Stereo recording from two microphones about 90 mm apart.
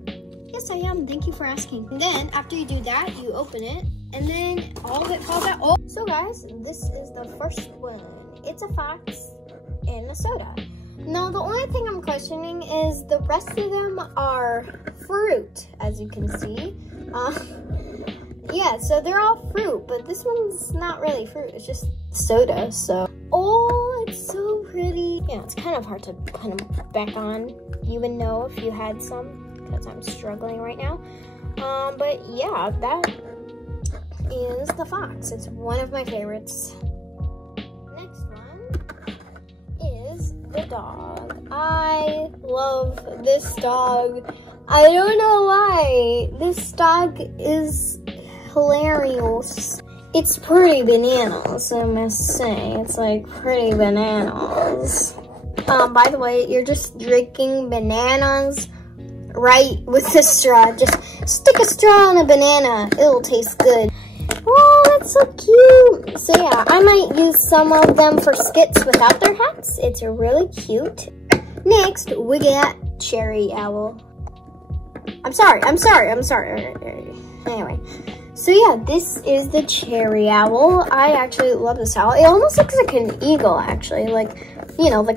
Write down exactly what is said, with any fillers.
Yes, I am. Thank you for asking. And then after you do that, you open it, and then all of it falls out. Oh. So guys, this is the first one. It's a Fox and a soda. Now, the only thing I'm questioning is the rest of them are fruit, as you can see. Uh, yeah, so they're all fruit, but this one's not really fruit. It's just soda, so. Oh, it's so pretty. Yeah, it's kind of hard to put them back on. You would know if you had some, because I'm struggling right now. Um, but yeah, that is the Fox. It's one of my favorites. Next one is the dog. I love this dog. I don't know why. This dog is hilarious. It's pretty bananas, I must say. It's like pretty bananas. Um, by the way, you're just drinking bananas right with the straw. Just stick a straw in a banana. It'll taste good. Oh, that's so cute. So yeah, I might use some of them for skits without their hats. It's really cute. Next, we got Cherry Owl. I'm sorry, I'm sorry, I'm sorry. Anyway, so yeah, this is the Cherry Owl. I actually love this owl. It almost looks like an eagle, actually. Like, you know, like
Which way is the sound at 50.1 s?
90° left.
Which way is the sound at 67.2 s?
90° left.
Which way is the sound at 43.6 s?
90° left.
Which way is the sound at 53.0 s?
70° left (ahead or behind).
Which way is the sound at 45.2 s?
70° left (ahead or behind).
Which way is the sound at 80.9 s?
60° left (ahead or behind).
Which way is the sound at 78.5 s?
35° left (ahead or behind).